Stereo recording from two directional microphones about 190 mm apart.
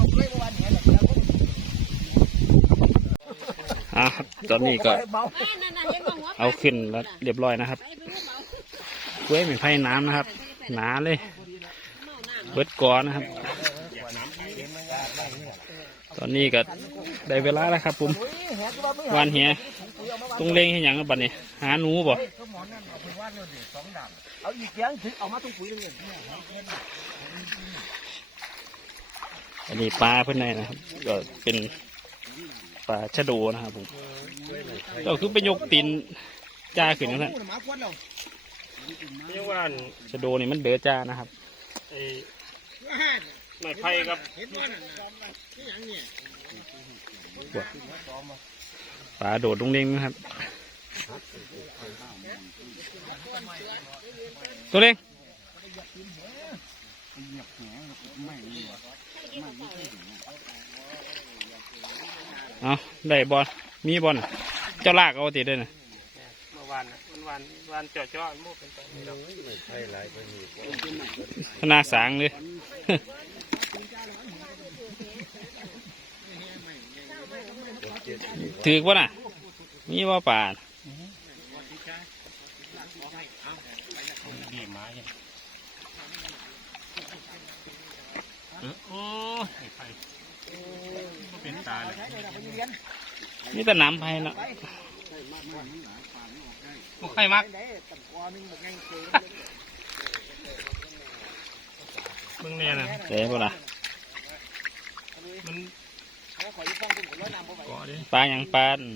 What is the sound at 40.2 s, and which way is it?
Speech, 5° right (ahead or behind).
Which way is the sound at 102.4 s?
5° right (ahead or behind).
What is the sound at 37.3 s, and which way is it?
Speech, 60° right (ahead or behind).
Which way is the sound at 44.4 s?
65° right (ahead or behind).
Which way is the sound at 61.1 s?
45° left (ahead or behind).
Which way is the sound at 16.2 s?
5° right (ahead or behind).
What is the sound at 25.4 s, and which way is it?
Speech, 50° right (ahead or behind).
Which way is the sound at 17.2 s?
15° right (ahead or behind).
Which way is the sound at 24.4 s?
5° left (ahead or behind).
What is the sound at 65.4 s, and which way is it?
Speech, centre (ahead or behind).